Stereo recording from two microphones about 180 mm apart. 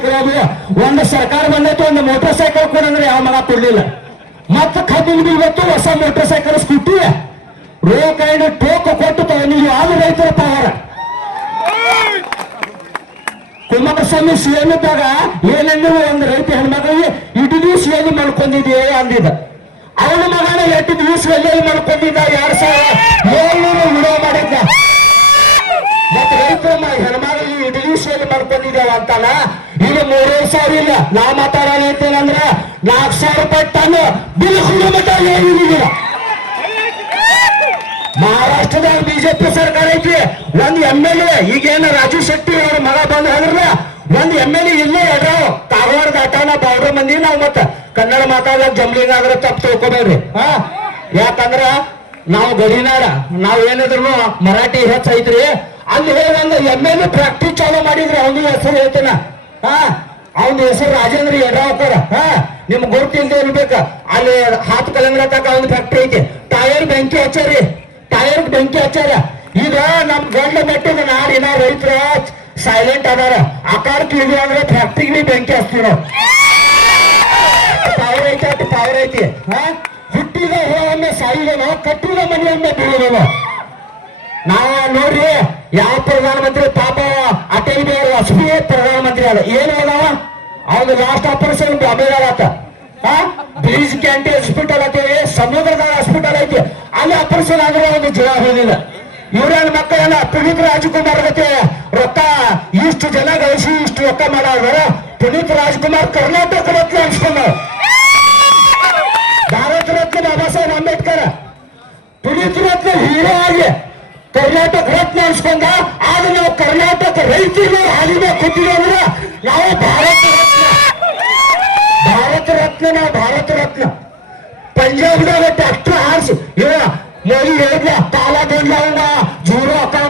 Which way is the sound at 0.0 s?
35° right (ahead or behind).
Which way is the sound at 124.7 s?
45° right (ahead or behind).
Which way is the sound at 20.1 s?
35° right (ahead or behind).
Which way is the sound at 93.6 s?
35° right (ahead or behind).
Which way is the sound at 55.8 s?
35° right (ahead or behind).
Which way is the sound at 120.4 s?
50° right (ahead or behind).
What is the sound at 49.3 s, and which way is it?
A man's voice, 40° right (ahead or behind).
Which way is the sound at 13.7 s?
40° right (ahead or behind).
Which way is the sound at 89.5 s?
35° right (ahead or behind).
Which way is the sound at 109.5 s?
40° right (ahead or behind).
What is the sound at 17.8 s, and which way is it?
A man's voice, 35° right (ahead or behind).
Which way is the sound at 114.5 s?
40° right (ahead or behind).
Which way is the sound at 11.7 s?
65° right (ahead or behind).